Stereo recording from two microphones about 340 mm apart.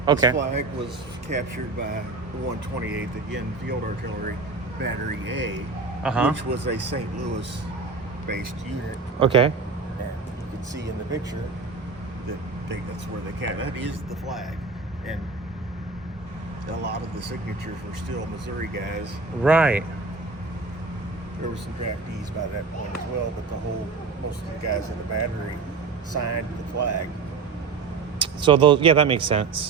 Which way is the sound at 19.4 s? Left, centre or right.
Centre.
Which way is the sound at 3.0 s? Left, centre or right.
Right.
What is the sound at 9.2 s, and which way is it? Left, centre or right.
A man's voice, centre.